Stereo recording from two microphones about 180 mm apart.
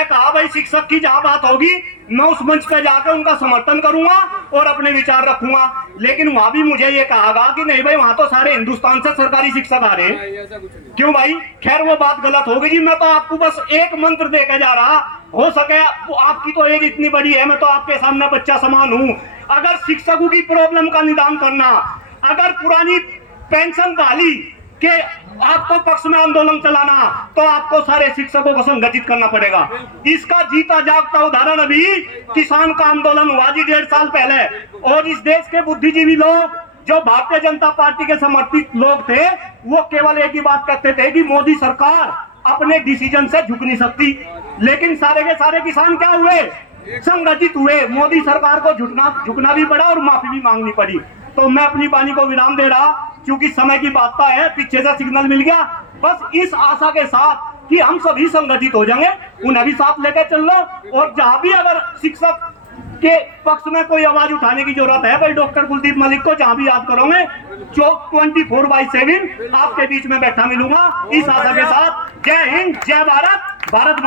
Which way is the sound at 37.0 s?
45° left (ahead or behind).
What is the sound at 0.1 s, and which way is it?
A man's voice, 40° left (ahead or behind).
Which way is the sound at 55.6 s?
35° left (ahead or behind).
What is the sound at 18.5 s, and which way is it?
A man's voice, 40° left (ahead or behind).